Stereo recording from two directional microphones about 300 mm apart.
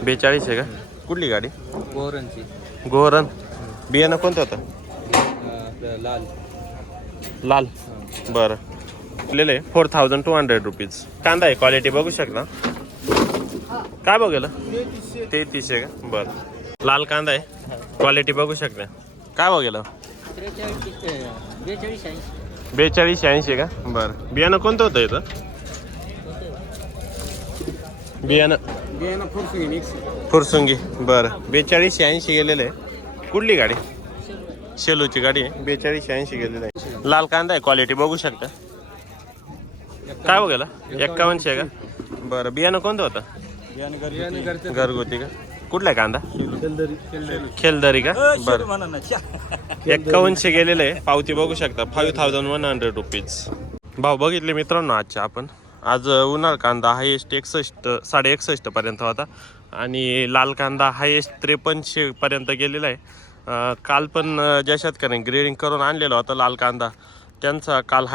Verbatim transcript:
बेचाळीस आहे का? कुठली गाडी? गोहरणची. गोहरण. बियाणं कोणतं होतं? लाल. लाल. बरं. दिलेलं आहे four thousand two hundred rupees. कांदा आहे, क्वालिटी बघू शकता. काय बघेल? तेहतीसशे का? बरं. लाल कांदा आहे, क्वालिटी बघू शकता. काय बघेल? बेचाळीस ऐंशी का? बरं. बियाणं कोणतं होतं इथं? बियाणं फुरसुंगी. बरं. बेचाळीस ऐंशी गेलेलं आहे. कुठली गाडी? शेलूची गाडी आहे. बेचाळीस ऐंशी गेलेलं आहे. लाल कांदा आहे, क्वालिटी बघू शकता. काय बघायला? एक्कावन्नशे आहे का? बरं. बियाणं कोणतं होतं? घरगुती का? कुठला आहे कांदा? खेलदरी का? बरं. एक्कावन्नशे गेलेलं आहे. पावती बघू शकता. Five thousand one hundred rupees. भाव बघितले मित्रांनो आजचे आपण. आज उन्हाळ कांदा हायेस्ट एकसष्ट साडे एकसष्ट पर्यंत होता आणि लाल कांदा हायेस्ट त्रेपन्नशे पर्यंत गेलेला आहे. काल पण ज्या शेतकऱ्यांनी ग्रेडिंग करून आणलेला होता लाल कांदा, त्यांचा काल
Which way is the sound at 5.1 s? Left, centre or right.
Left.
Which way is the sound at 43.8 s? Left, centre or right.
Left.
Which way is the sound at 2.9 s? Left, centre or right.
Centre.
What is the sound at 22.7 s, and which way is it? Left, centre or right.
Speech, centre.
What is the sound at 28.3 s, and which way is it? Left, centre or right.
A man's voice, left.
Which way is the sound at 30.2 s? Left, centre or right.
Centre.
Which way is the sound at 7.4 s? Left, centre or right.
Centre.